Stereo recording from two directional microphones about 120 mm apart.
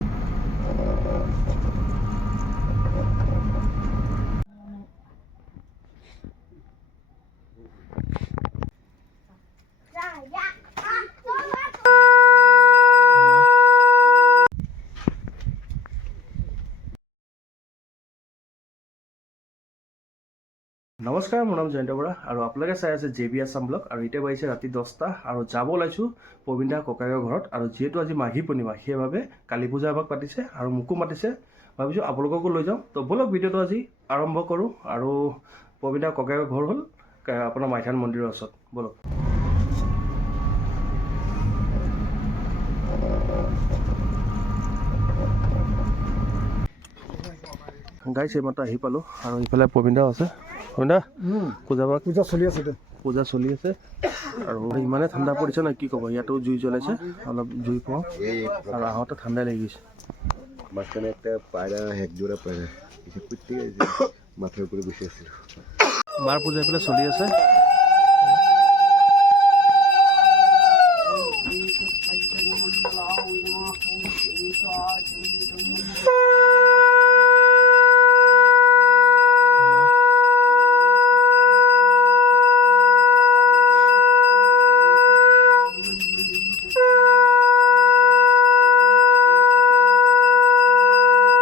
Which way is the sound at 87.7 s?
20° right (ahead or behind).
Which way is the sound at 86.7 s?
20° right (ahead or behind).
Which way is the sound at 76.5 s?
20° right (ahead or behind).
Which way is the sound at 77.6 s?
20° right (ahead or behind).